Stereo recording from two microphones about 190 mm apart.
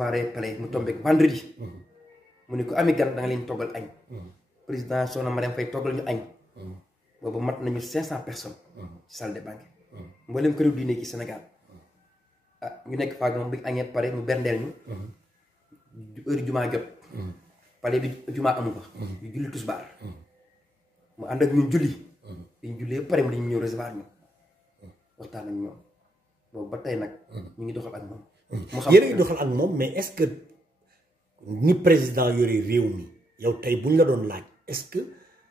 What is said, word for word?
pare palais mu tombé vendredi mu ne ko ami gan da nga leen toggal añ président Soxna Marième Faye toggal ñu añ boobu mat nañu cinq cents personnes ci salle de banquet mboolem këru diine ci Sénégal ah ñu nekk faak moom bi añee pare mu berndeel ñu heure jumaa jot palais bi jumaa amu fa ñu julli tisbaar mu ànd ak ñun julli ñu jullee pare mu dañu ñëw recevoir ñu waxtaan ak ñoom boobu ba tey nag ñu ngi doxal ak moom yéen a ngi doxal ak moom mais est-ce que ni président yore réew mi yow tey buñ la doon laaj est-ce que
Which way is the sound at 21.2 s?
Centre (ahead or behind).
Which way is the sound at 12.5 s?
Centre (ahead or behind).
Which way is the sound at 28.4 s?
60° right (ahead or behind).